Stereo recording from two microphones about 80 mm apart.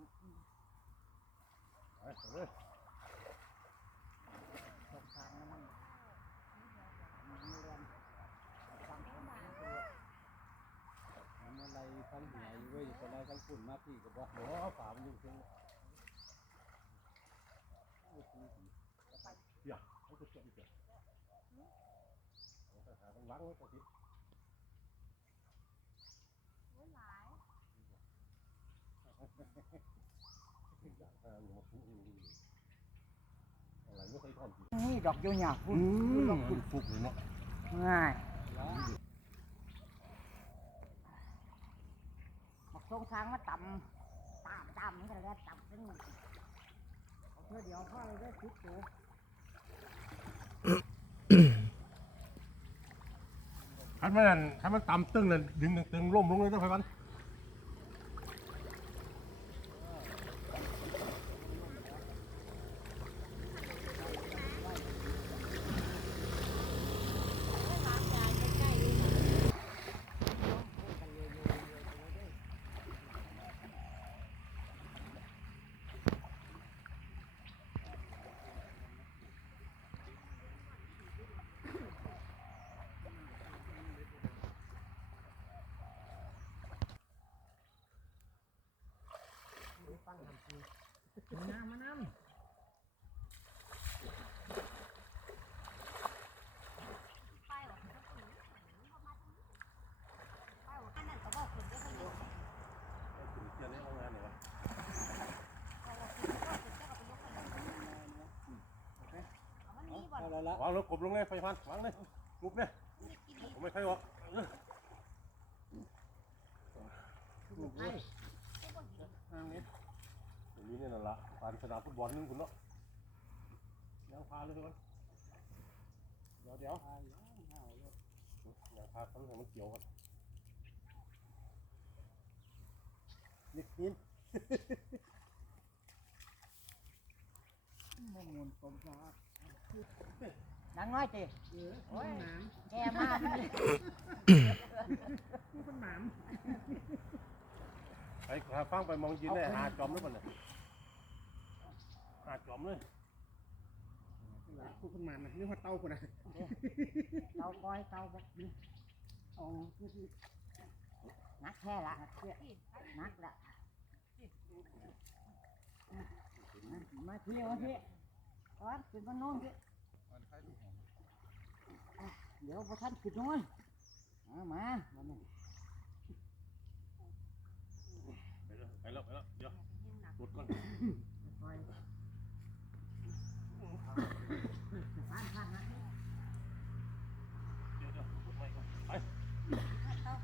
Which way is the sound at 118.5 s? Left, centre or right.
Left.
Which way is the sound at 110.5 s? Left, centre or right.
Left.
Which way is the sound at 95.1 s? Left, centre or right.
Left.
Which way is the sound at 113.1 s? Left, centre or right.
Left.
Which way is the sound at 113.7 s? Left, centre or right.
Left.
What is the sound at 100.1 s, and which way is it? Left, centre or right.
Boat, left.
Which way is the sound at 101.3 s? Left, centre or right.
Left.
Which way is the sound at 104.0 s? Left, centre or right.
Left.